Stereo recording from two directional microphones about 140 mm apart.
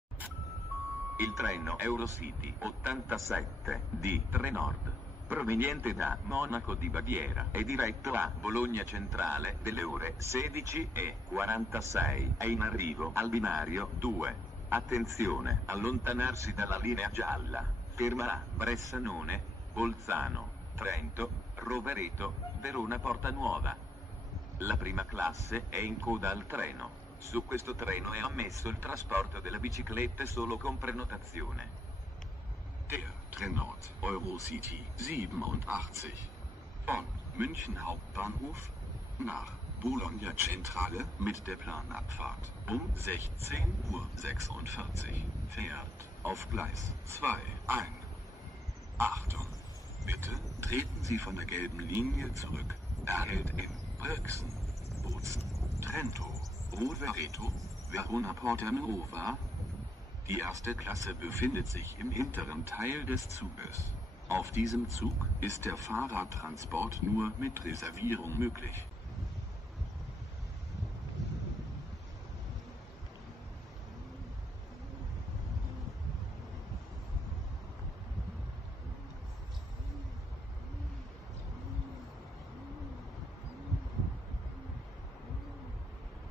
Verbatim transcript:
Il treno Eurocity ottantasette D Trenord, proveniente da Monaco di Baviera, è diretto a Bologna Centrale delle ore sedici e quarantasei. È in arrivo al binario due. Attenzione, allontanarsi dalla linea gialla. Ferma a Bressanone, Bolzano, Trento, Rovereto, Verona Porta Nuova. La prima classe è in coda al treno. Su questo treno è ammesso il trasporto delle biciclette solo con prenotazione. Der Trenord Eurocity siebenundachtzig von München Hauptbahnhof nach Bologna Centrale mit der Planabfahrt um sechzehn Uhr sechsundvierzig fährt auf Gleis zwei ein. Achtung! Bitte treten Sie von der gelben Linie zurück. Er hält in Brixen, Bozen, Trento, Rovereto, Verona Porta Nuova. Die erste Klasse befindet sich im hinteren Teil des Zuges. Auf diesem Zug ist der Fahrradtransport nur mit Reservierung möglich.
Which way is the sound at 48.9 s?
20° right (ahead or behind).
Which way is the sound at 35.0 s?
20° right (ahead or behind).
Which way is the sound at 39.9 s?
Centre (ahead or behind).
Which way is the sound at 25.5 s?
15° right (ahead or behind).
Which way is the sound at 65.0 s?
20° right (ahead or behind).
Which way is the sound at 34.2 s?
25° left (ahead or behind).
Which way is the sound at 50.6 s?
20° right (ahead or behind).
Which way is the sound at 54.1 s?
20° right (ahead or behind).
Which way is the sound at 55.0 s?
20° right (ahead or behind).